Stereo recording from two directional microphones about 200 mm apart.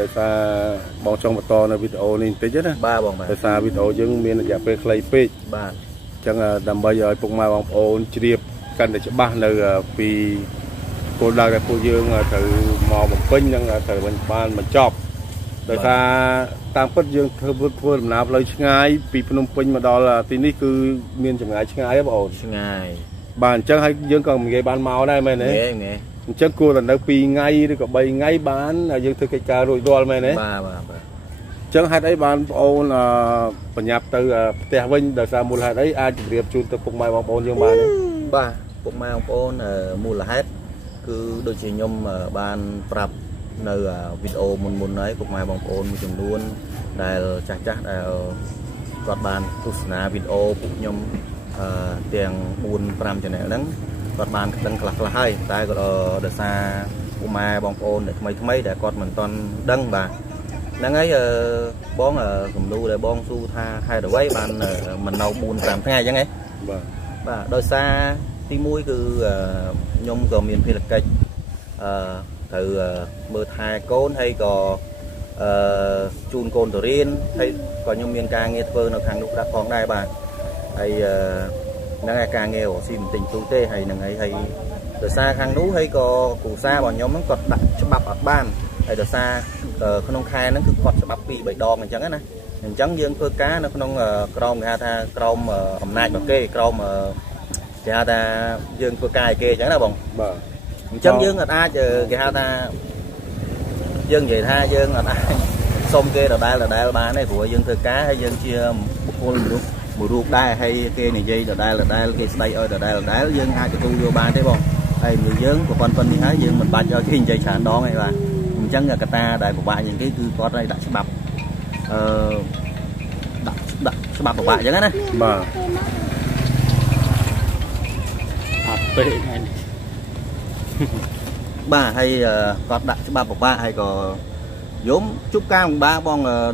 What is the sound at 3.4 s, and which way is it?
Speech, 10° right (ahead or behind).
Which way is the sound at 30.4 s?
15° left (ahead or behind).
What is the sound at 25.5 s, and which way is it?
Speech, 15° left (ahead or behind).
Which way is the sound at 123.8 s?
10° left (ahead or behind).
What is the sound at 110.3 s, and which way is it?
Speech, 15° left (ahead or behind).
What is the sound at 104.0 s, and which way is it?
Speech, 10° left (ahead or behind).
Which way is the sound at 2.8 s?
15° left (ahead or behind).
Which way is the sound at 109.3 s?
15° right (ahead or behind).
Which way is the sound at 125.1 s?
15° right (ahead or behind).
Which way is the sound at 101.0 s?
15° left (ahead or behind).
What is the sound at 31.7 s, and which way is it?
Speech, 10° right (ahead or behind).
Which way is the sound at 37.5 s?
20° left (ahead or behind).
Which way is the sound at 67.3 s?
15° left (ahead or behind).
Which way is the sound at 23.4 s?
10° right (ahead or behind).